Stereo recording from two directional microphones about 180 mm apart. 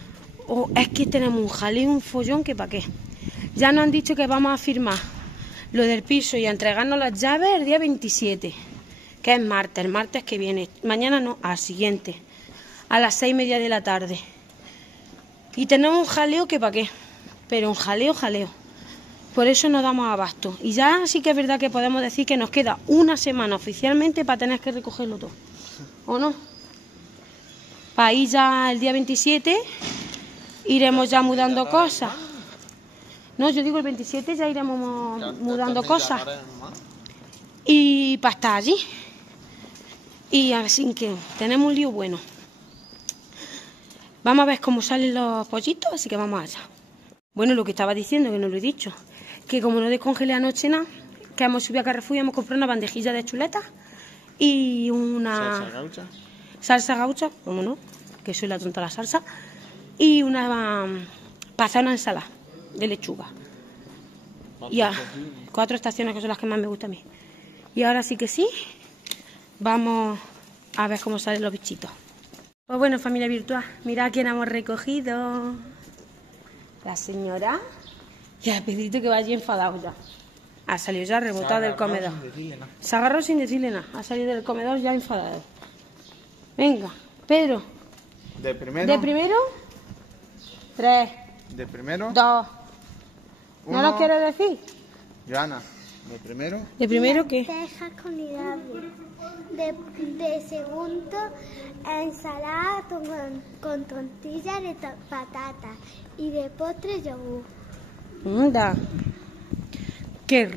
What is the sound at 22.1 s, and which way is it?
Speech, 10° left (ahead or behind).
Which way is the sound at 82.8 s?
15° right (ahead or behind).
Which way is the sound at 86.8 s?
Centre (ahead or behind).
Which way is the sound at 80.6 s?
5° right (ahead or behind).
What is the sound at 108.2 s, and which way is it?
A child's voice, 20° left (ahead or behind).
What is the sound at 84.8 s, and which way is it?
A woman's voice, 25° right (ahead or behind).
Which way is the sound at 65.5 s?
10° right (ahead or behind).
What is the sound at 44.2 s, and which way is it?
Speech, 5° left (ahead or behind).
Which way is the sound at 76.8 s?
20° right (ahead or behind).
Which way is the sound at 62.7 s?
15° left (ahead or behind).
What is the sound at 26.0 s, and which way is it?
Speech, 10° left (ahead or behind).